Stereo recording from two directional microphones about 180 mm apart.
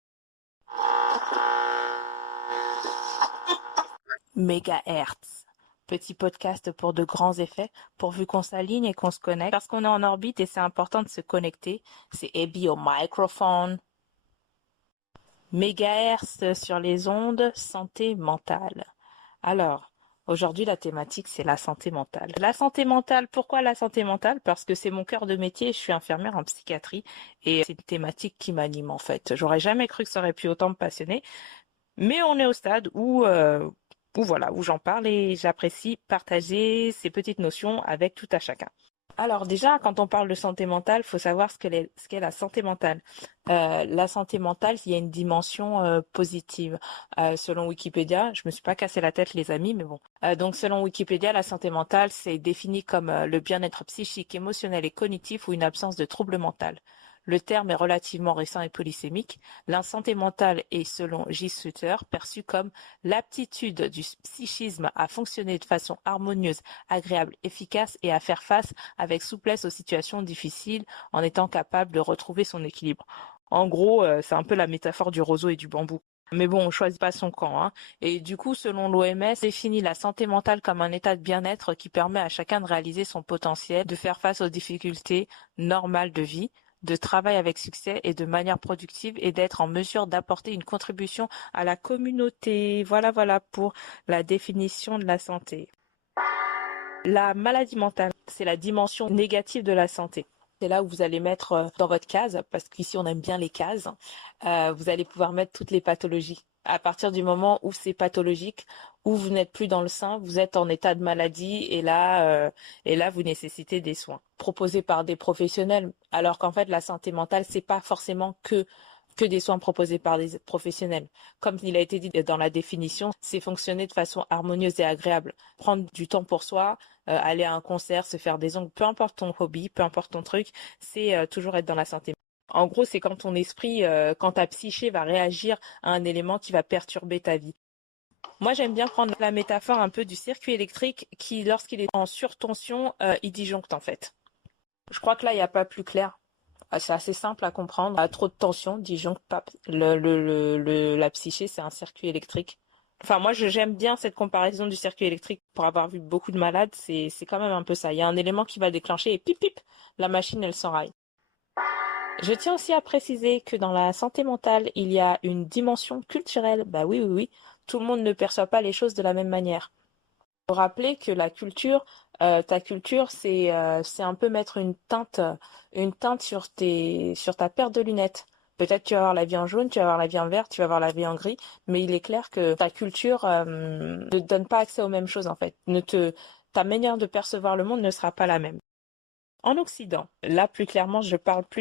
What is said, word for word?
Mégahertz. Petit podcast pour de grands effets, pourvu qu'on s'aligne et qu'on se connecte, parce qu'on est en orbite et c'est important de se connecter. C'est Abby au microphone. Mégahertz sur les ondes, santé mentale. Alors, aujourd'hui la thématique c'est la santé mentale. La santé mentale, pourquoi la santé mentale? Parce que c'est mon cœur de métier, je suis infirmière en psychiatrie et c'est une thématique qui m'anime en fait. J'aurais jamais cru que ça aurait pu autant me passionner, mais on est au stade où... Euh, où voilà, où j'en parle et j'apprécie partager ces petites notions avec tout à chacun. Alors déjà, quand on parle de santé mentale, il faut savoir ce qu'est ce qu'est la santé mentale. Euh, la santé mentale, il y a une dimension euh, positive. Euh, selon Wikipédia, je me suis pas cassé la tête les amis, mais bon. Euh, donc selon Wikipédia, la santé mentale, c'est défini comme euh, le bien-être psychique, émotionnel et cognitif ou une absence de trouble mental. Le terme est relativement récent et polysémique. La santé mentale est, selon J. Sutter, perçue comme l'aptitude du psychisme à fonctionner de façon harmonieuse, agréable, efficace et à faire face avec souplesse aux situations difficiles en étant capable de retrouver son équilibre. En gros, euh, c'est un peu la métaphore du roseau et du bambou. Mais bon, on choisit pas son camp, hein. Et du coup, selon l'O M S, définit la santé mentale comme un état de bien-être qui permet à chacun de réaliser son potentiel, de faire face aux difficultés normales de vie, de travailler avec succès et de manière productive et d'être en mesure d'apporter une contribution à la communauté. Voilà, voilà pour la définition de la santé. La maladie mentale, c'est la dimension négative de la santé. C'est là où vous allez mettre dans votre case, parce qu'ici on aime bien les cases, euh, vous allez pouvoir mettre toutes les pathologies. À partir du moment où c'est pathologique, où vous n'êtes plus dans le sein, vous êtes en état de maladie et là, euh, et là vous nécessitez des soins proposés par des professionnels. Alors qu'en fait, la santé mentale, c'est pas forcément que que des soins proposés par des professionnels. Comme il a été dit dans la définition, c'est fonctionner de façon harmonieuse et agréable. Prendre du temps pour soi, euh, aller à un concert, se faire des ongles, peu importe ton hobby, peu importe ton truc, c'est euh, toujours être dans la santé. En gros, c'est quand ton esprit, euh, quand ta psyché va réagir à un élément qui va perturber ta vie. Moi, j'aime bien prendre la métaphore un peu du circuit électrique qui, lorsqu'il est en surtension, euh, il disjoncte en fait. Je crois que là, il n'y a pas plus clair. C'est assez simple à comprendre. À trop de tension, disjoncte pas. Le, le, le, le, la psyché, c'est un circuit électrique. Enfin, moi, je, j'aime bien cette comparaison du circuit électrique. Pour avoir vu beaucoup de malades, c'est, c'est quand même un peu ça. Il y a un élément qui va déclencher et pip, pip, la machine, elle s'enraille. Je tiens aussi à préciser que dans la santé mentale, il y a une dimension culturelle. Bah oui, oui, oui. Tout le monde ne perçoit pas les choses de la même manière. Il faut rappeler que la culture, euh, ta culture, c'est, euh, c'est un peu mettre une teinte, une teinte sur tes, sur ta paire de lunettes. Peut-être tu vas avoir la vie en jaune, tu vas avoir la vie en vert, tu vas avoir la vie en gris, mais il est clair que ta culture euh, ne te donne pas accès aux mêmes choses en fait. Ne te, ta manière de percevoir le monde ne sera pas la même. En Occident, là plus clairement, je parle plus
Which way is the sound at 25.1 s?
50° left (ahead or behind).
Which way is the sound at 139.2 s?
60° left (ahead or behind).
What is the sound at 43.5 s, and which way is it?
Speech, 35° left (ahead or behind).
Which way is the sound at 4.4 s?
60° left (ahead or behind).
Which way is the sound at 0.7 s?
40° right (ahead or behind).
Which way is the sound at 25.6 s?
35° left (ahead or behind).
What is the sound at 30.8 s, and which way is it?
Speech, 50° left (ahead or behind).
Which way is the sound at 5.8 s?
45° left (ahead or behind).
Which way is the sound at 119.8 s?
35° left (ahead or behind).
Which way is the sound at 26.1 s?
55° left (ahead or behind).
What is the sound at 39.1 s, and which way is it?
Speech, 25° left (ahead or behind).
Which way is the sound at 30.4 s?
30° left (ahead or behind).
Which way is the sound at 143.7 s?
45° left (ahead or behind).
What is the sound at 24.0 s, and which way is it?
Speech, 45° left (ahead or behind).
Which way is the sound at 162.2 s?
25° left (ahead or behind).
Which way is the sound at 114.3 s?
30° left (ahead or behind).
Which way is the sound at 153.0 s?
45° left (ahead or behind).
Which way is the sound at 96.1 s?
15° right (ahead or behind).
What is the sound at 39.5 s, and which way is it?
Speech, 45° left (ahead or behind).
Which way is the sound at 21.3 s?
55° left (ahead or behind).